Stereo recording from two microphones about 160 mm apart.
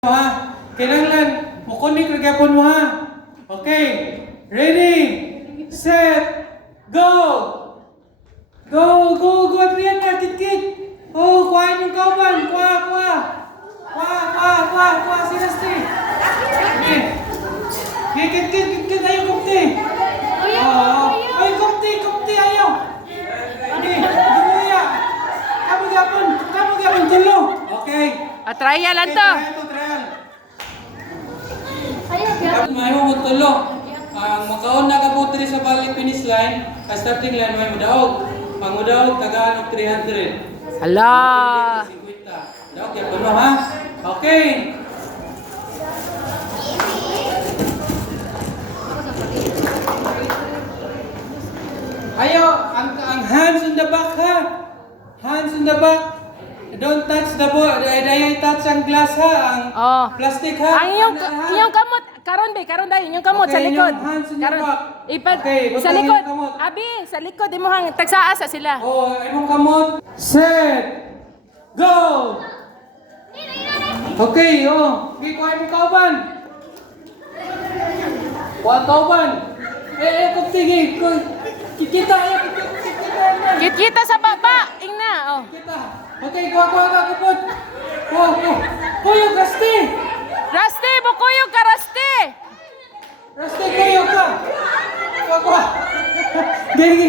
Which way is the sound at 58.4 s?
50° left (ahead or behind).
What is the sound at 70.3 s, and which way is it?
A woman's voice, 25° left (ahead or behind).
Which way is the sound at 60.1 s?
40° left (ahead or behind).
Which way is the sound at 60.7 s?
15° left (ahead or behind).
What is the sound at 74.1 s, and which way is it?
A woman's voice, 20° left (ahead or behind).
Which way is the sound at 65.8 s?
25° left (ahead or behind).